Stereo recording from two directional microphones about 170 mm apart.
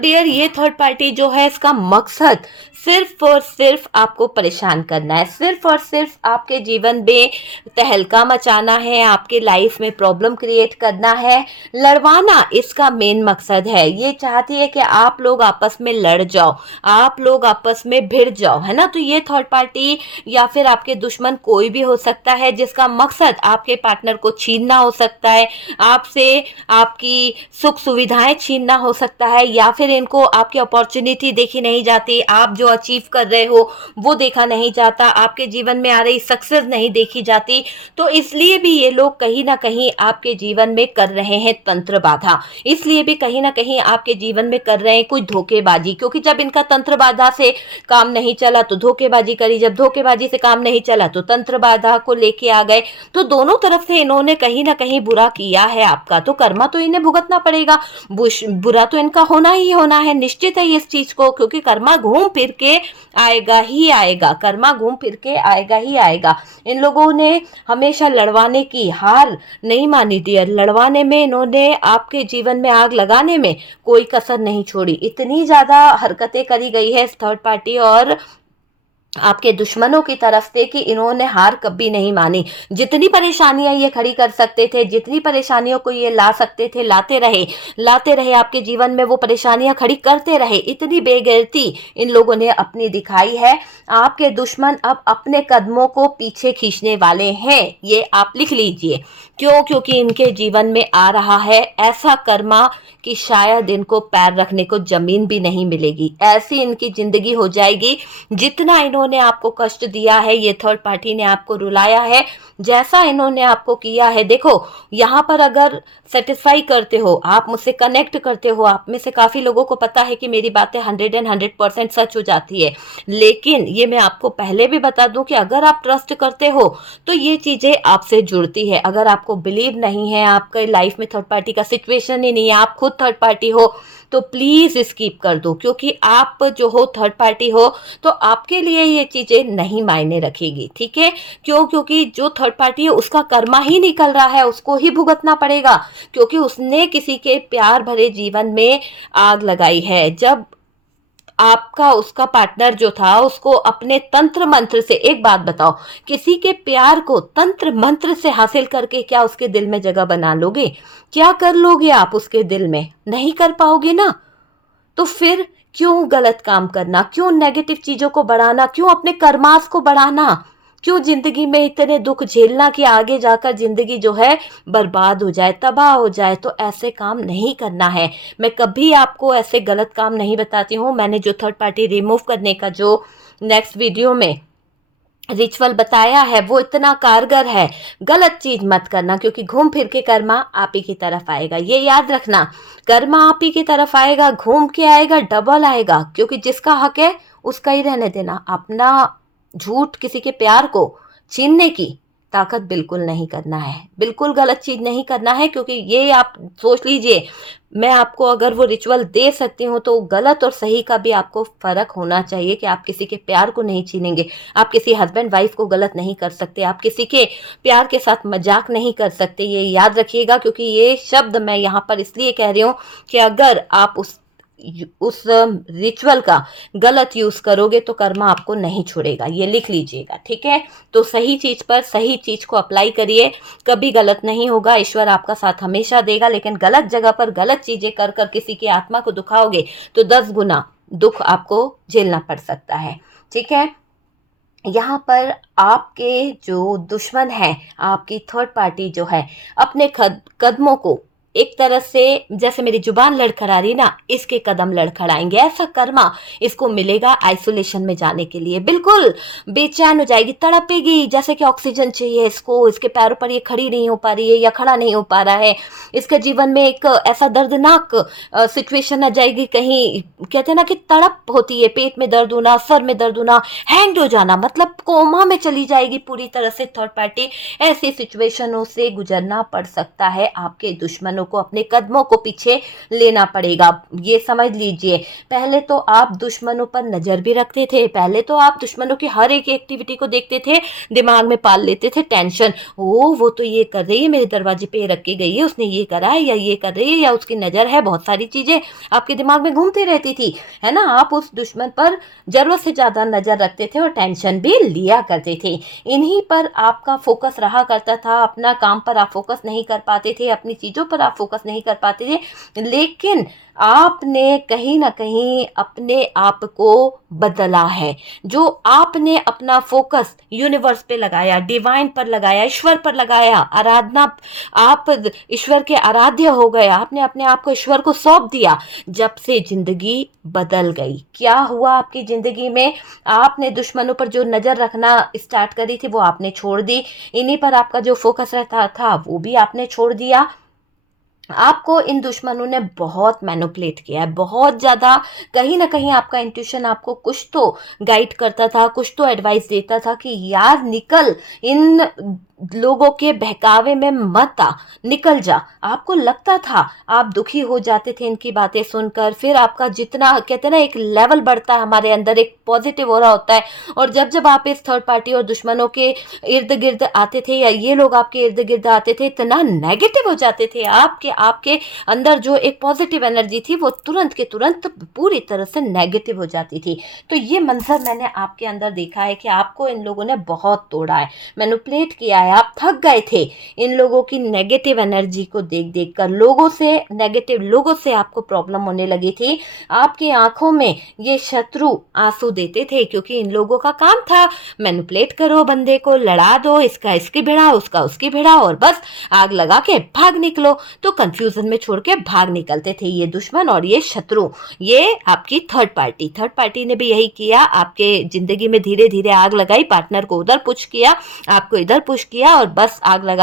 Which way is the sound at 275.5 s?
25° right (ahead or behind).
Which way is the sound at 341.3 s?
20° right (ahead or behind).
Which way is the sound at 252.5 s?
35° right (ahead or behind).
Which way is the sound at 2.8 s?
35° right (ahead or behind).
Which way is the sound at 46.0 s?
30° right (ahead or behind).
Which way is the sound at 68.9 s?
25° right (ahead or behind).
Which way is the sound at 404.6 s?
35° right (ahead or behind).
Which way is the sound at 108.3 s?
50° right (ahead or behind).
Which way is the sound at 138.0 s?
30° right (ahead or behind).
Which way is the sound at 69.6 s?
35° right (ahead or behind).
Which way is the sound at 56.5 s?
25° right (ahead or behind).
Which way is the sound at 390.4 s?
25° right (ahead or behind).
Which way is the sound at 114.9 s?
30° right (ahead or behind).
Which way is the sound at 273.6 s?
35° right (ahead or behind).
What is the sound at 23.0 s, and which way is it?
Speech, 35° right (ahead or behind).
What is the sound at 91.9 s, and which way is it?
Speech, 25° right (ahead or behind).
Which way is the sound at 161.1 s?
25° right (ahead or behind).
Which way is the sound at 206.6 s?
30° right (ahead or behind).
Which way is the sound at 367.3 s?
30° right (ahead or behind).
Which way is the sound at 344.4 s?
30° right (ahead or behind).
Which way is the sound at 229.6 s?
30° right (ahead or behind).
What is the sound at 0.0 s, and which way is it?
A woman's voice, 45° right (ahead or behind).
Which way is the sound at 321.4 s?
40° right (ahead or behind).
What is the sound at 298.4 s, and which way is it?
A woman's voice, 30° right (ahead or behind).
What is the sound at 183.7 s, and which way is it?
Speech, 30° right (ahead or behind).